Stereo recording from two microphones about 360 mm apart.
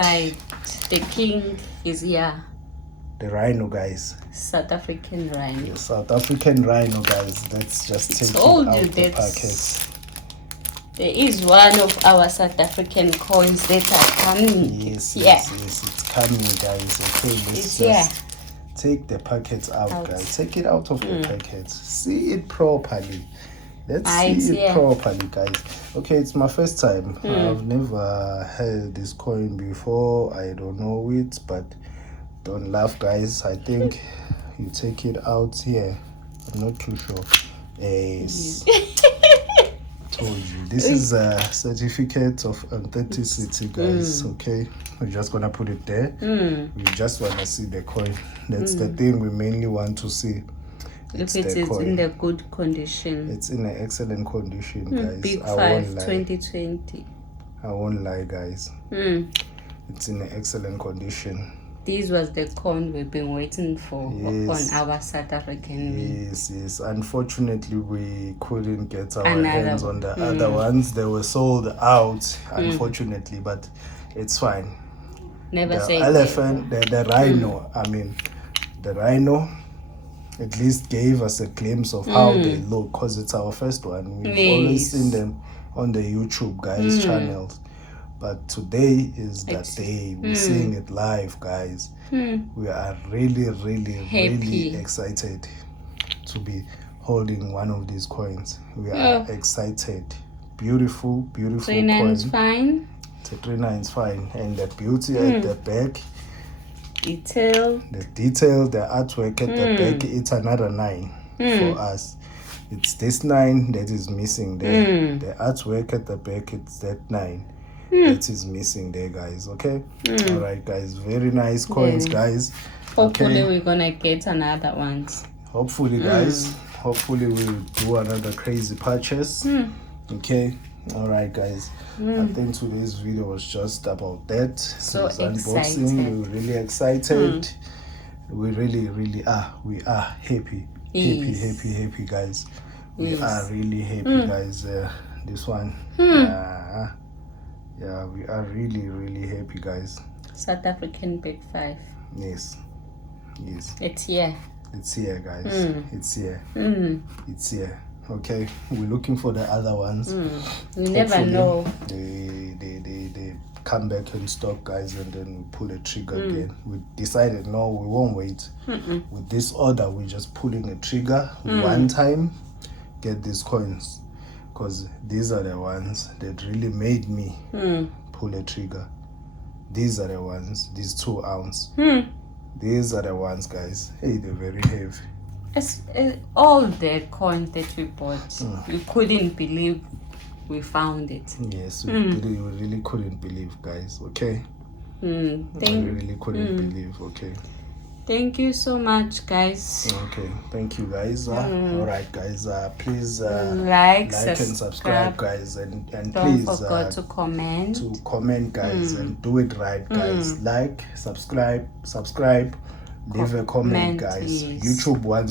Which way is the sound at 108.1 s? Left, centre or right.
Centre.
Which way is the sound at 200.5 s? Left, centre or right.
Centre.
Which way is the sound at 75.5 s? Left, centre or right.
Centre.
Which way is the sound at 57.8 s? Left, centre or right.
Centre.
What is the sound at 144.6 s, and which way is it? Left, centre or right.
Speech, centre.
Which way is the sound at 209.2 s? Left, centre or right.
Centre.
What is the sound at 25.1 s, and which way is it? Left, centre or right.
Speech, centre.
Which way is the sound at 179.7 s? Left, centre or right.
Centre.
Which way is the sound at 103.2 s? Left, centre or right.
Centre.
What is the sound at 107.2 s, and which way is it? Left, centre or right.
Speech, centre.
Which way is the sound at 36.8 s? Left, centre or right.
Centre.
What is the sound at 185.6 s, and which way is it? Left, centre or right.
A woman's voice, centre.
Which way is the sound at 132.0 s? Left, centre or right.
Centre.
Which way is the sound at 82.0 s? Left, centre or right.
Centre.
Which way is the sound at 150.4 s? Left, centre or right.
Centre.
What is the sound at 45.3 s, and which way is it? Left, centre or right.
Speech, centre.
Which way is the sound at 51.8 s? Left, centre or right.
Centre.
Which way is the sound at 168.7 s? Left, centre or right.
Centre.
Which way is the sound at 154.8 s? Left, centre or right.
Centre.